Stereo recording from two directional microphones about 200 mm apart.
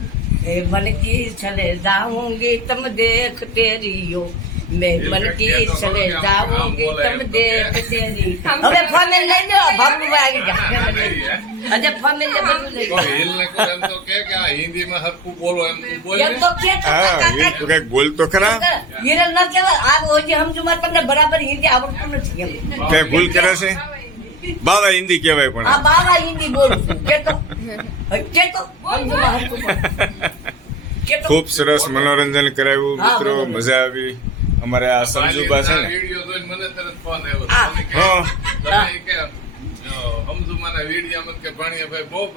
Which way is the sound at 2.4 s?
15° left (ahead or behind).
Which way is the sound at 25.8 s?
20° left (ahead or behind).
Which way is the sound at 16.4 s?
10° right (ahead or behind).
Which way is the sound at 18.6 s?
20° left (ahead or behind).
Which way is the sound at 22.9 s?
Centre (ahead or behind).